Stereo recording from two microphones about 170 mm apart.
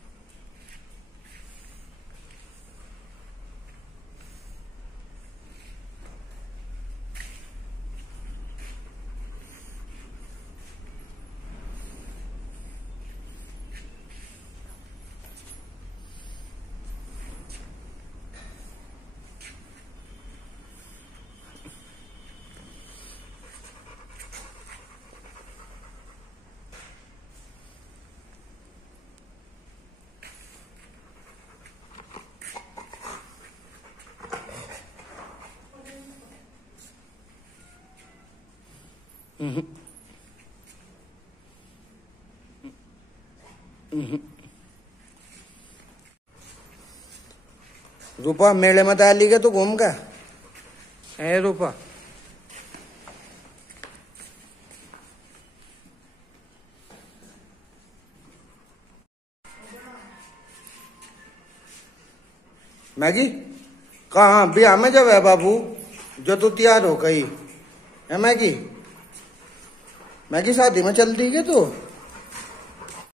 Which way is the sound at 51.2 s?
5° left (ahead or behind).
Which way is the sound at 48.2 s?
20° left (ahead or behind).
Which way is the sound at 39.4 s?
30° left (ahead or behind).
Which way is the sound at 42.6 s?
30° left (ahead or behind).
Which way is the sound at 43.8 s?
30° left (ahead or behind).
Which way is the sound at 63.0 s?
20° left (ahead or behind).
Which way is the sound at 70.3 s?
25° left (ahead or behind).